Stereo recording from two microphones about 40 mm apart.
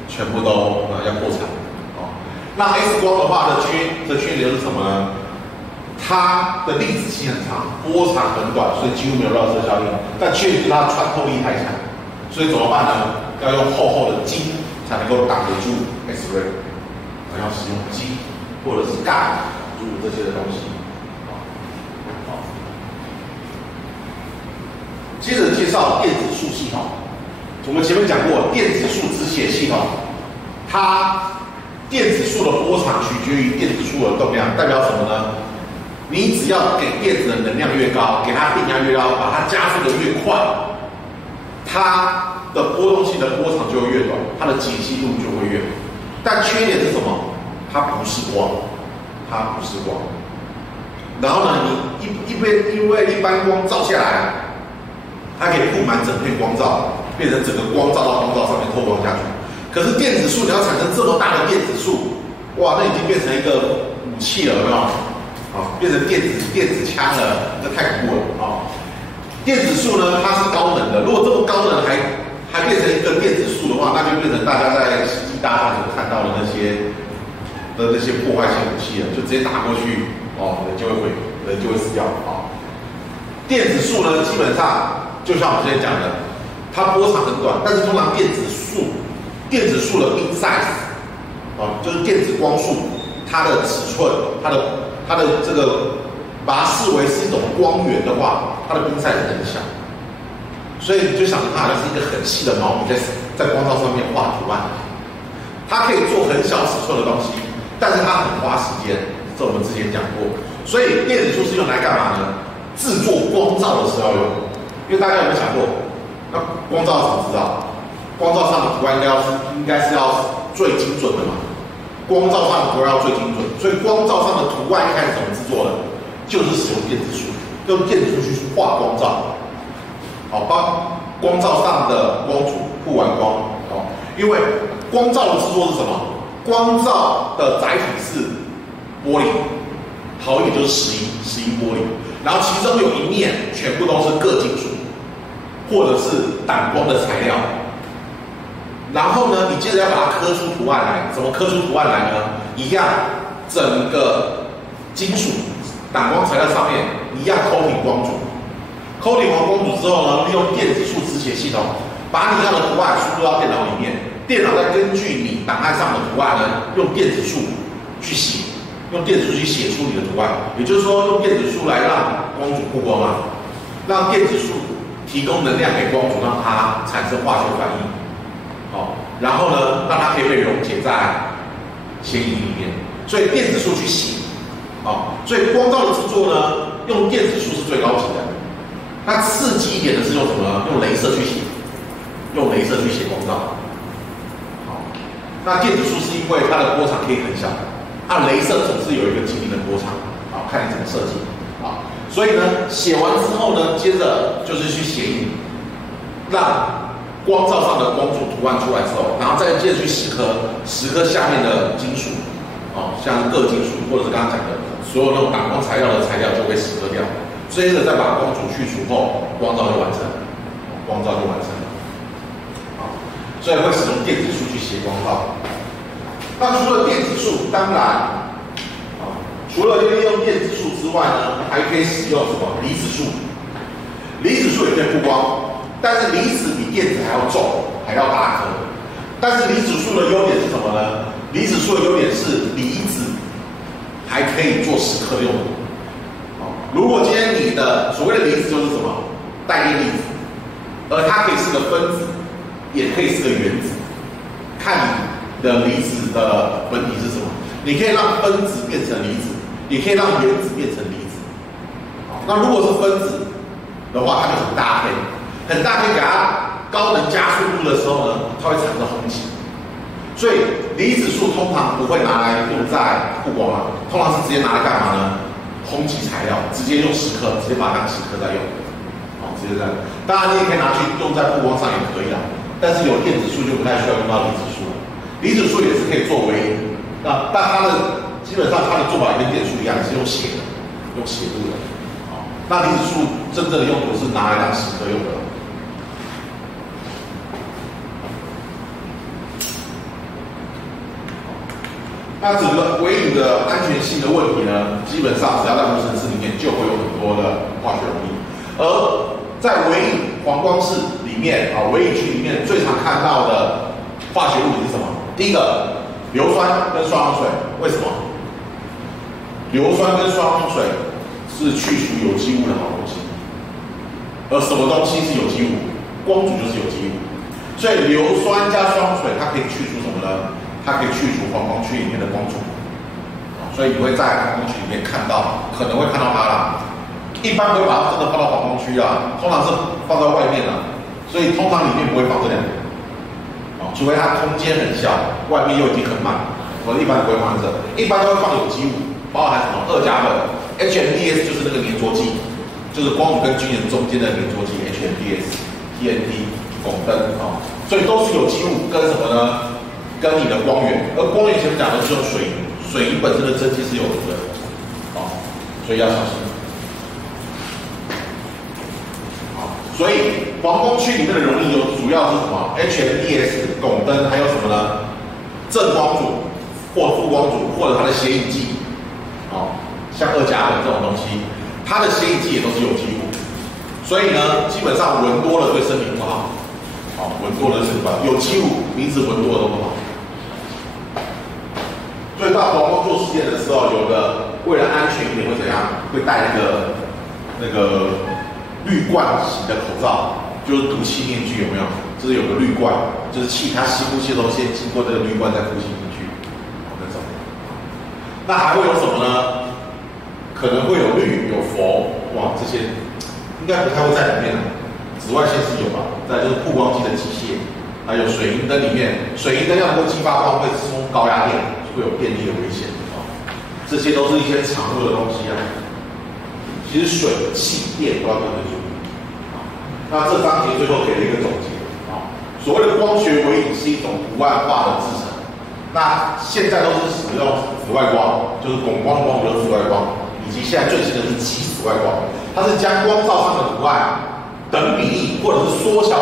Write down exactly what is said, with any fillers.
全部都呃要破产。哦，那 X 光的话的缺的缺点是什么呢？它的粒子期很长，波长很短，所以几乎没有绕射效应。但缺点是它穿透力太强，所以怎么办呢？要用厚厚的金才能够挡得住 X ray， 要使用金或者是钙诸如这些的东西。好，接着介绍电子束系统。我们前面讲过，电子束止血系统，它电子束的波长取决于电子束的动量，代表什么呢？你只要给电子的能量越高，给它电压越高，把它加速的越快，它的波动性的波长就会越短，它的解析度就会越好。但缺点是什么？它不是光，它不是光。然后呢，你一一被因为一般光照下来，它可以铺满整片光照，变成整个光照到光照上面透光下去。可是电子束你要产生这么大的电子束，哇，那已经变成一个武器了，有没有？啊，变成电子电子枪了，这太恐怖了啊！电子束呢，它是高能的，如果这么高能还还变成一个电子束的话，那就变成大家在星际大战所看到的那些的那些破坏性武器了，就直接打过去，哦，人就会毁，人就会死掉啊！电子束呢，基本上就像我之前讲的，它波长很短，但是通常电子束电子束的 beam size 啊，就是电子光束，它的尺寸，它的它的这个把它视为是一种光源的话，它的beam size很小，所以你就想着它好像是一个很细的毛笔在在光照上面画图案。它可以做很小尺寸的东西，但是它很花时间，这我们之前讲过。所以电子束是用来干嘛呢？制作光照的时候用。因为大家有没有想过，那光照怎么知道？光照上的图案应该要是应该是要最精准的嘛。光照上的图案要最精准，所以光照上的图案一开始怎么制作的？就是使用电子束，用电子束去画光照，好，帮光照上的光组铺完光，哦，因为光照的制作是什么？光照的载体是玻璃，好一点就是石英，石英玻璃，然后其中有一面全部都是铬金属，或者是挡光的材料。然后呢，你接着要把它刻出图案来，怎么刻出图案来呢？一样，整个金属挡光材料上面一样 coating 光组 ，coating 完光组之后呢，利用电子束止血系统，把你要的图案输入到电脑里面，电脑再根据你档案上的图案呢，用电子束去写，用电子束去写出你的图案，也就是说，用电子束来让光组曝光啊，让电子束提供能量给光组，让它产生化学反应。好，然后呢，让它可以被溶解在显影里面，所以电子束去写，好，所以光照的制作呢，用电子束是最高级的。那刺激一点的是用什么？用雷射去写，用雷射去写光照。好，那电子束是因为它的波长可以很小，它雷射总是有一个既定的波长，好，看你怎么设计。好，所以呢，写完之后呢，接着就是去显影，让光照上的光组图案出来之后，然后再接着去蚀刻，蚀刻下面的金属，哦，像铬金属或者是刚刚讲的所有那种挡光材料的材料就被蚀刻掉，接着再把光组去除后，光照就完成，光照就完成了。好，所以会使用电子束去写光照。那除了电子束，当然，啊，除了利用电子束之外呢，还可以使用什么离子束？ 离子束也可以曝光，但是离子比电子还要重，还要大颗。但是离子束的优点是什么呢？离子束的优点是离子还可以做蚀刻的用途。哦，如果今天你的所谓的离子就是什么带电粒子，而它可以是个分子，也可以是个原子，看你的离子的本体是什么。你可以让分子变成离子，也可以让原子变成离子。好，那如果是分子的话，它就很大片，很大片，给它高能加速度的时候呢，它会产生红旗。所以离子束通常不会拿来用在曝光啊，通常是直接拿来干嘛呢？红旗材料，直接用蚀刻，直接把它当蚀刻在用。好，直接这样。当然你也可以拿去用在曝光上也可以啊，但是有电子束就不太需要用到离子束了。离子束也是可以作为。那但它的基本上它的做法也跟电束一样，是用写的，用写入的。好，那离子束真正的用途是拿来当蚀刻用的。那整个微影的安全性的问题呢，基本上只要在无尘室里面就会有很多的化学溶液，而在微影黄光室里面啊，微影区里面最常看到的化学物质是什么？第一个。硫酸跟双氧水，为什么？硫酸跟双氧水是去除有机物的好东西，而什么东西是有机物？光阻就是有机物，所以硫酸加双氧水，它可以去除什么呢？它可以去除黄光区里面的光阻，所以你会在黄光区里面看到，可能会看到它啦。一般不会把它真的放到黄光区啊，通常是放在外面啦，所以通常里面不会放这两个。除非它空间很小，外面又已经很满，否则一般不会放这，一般都会放有机物，包含什么二甲苯 H M D S 就是那个粘着剂，就是光阻跟均匀中间的粘着剂 H M D S T N T 汞灯啊，所以都是有机物跟什么呢？跟你的光源，而光源前面讲的是用水银，水银本身的蒸汽是有毒的，哦，所以要小心。所以黄光区里面的溶液有主要是什么 ？H M D S 汞灯，还有什么呢？正光阻或负光阻，或者它的显影剂，哦，像二甲苯这种东西，它的显影剂也都是有机物。所以呢，基本上闻多了对身体不好，哦，闻多了是不好，有机物名字闻多了都不好。所以到黄光做实验的时候，有的为了安全一点会怎样？会戴那个那个。滤罐型的口罩就是毒气面具，有没有？就是有个滤罐，就是气，它吸呼吸的时候先经过这个滤罐再呼吸进去，好那种。那还会有什么呢？可能会有氯、有氟，哇，这些应该不太会在里面了。紫外线是有吧？再就是曝光机的机械，还有水银灯里面，水银灯要能够激发光会冲高压电，会有电力的危险啊。这些都是一些常用的东西啊。其实水、气、电都要特别注意。那这章节最后给了一个总结啊，所谓的光学微影是一种图案化的制成。那现在都是使用紫外光，就是汞光的光就是紫外光，以及现在最新的是极紫外光，它是将光照上的图案等比例或者是缩小。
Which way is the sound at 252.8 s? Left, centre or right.
Centre.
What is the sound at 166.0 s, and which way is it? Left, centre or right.
A man's voice, centre.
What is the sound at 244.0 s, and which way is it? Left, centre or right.
A man's voice, centre.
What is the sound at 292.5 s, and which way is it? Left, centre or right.
A man's voice, centre.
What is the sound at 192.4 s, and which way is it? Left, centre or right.
A man's voice, centre.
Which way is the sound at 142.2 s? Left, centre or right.
Centre.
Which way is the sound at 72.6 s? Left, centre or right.
Centre.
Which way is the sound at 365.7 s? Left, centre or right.
Centre.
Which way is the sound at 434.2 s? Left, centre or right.
Left.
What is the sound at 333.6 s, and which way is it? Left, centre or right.
A man's voice, centre.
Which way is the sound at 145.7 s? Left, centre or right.
Centre.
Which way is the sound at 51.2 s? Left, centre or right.
Centre.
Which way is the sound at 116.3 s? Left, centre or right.
Centre.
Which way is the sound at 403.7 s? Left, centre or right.
Centre.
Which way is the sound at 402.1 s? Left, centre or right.
Centre.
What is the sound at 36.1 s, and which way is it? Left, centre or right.
Speech, centre.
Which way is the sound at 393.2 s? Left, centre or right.
Centre.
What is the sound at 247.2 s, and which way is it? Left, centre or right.
A man's voice, centre.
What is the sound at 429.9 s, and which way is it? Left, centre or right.
A man's voice, centre.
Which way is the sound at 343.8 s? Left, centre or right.
Centre.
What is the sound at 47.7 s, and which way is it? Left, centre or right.
A man's voice, centre.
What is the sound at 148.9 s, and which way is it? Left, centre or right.
A man's voice, centre.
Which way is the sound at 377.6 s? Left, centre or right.
Centre.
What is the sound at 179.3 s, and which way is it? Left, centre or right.
A man's voice, centre.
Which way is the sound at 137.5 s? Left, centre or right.
Centre.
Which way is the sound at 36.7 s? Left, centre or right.
Centre.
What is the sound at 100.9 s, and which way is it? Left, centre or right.
A man's voice, centre.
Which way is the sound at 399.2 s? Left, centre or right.
Centre.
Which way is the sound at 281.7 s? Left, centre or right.
Centre.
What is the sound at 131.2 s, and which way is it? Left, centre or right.
A man's voice, centre.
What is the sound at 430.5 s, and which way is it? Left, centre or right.
A man's voice, centre.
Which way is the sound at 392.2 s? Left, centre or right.
Left.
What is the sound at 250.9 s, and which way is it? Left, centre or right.
A man's voice, centre.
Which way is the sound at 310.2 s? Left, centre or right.
Centre.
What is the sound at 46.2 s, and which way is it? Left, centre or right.
A woman's voice, centre.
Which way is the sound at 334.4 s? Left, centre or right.
Centre.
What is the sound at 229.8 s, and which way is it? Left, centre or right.
A man's voice, centre.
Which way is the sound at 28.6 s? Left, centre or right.
Centre.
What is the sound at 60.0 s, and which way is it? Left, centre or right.
A man's voice, centre.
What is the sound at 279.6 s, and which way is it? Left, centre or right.
A man's voice, centre.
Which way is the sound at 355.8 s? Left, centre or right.
Centre.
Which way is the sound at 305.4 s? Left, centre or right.
Centre.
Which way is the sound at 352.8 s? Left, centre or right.
Centre.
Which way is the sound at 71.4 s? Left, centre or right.
Centre.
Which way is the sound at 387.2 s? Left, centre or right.
Centre.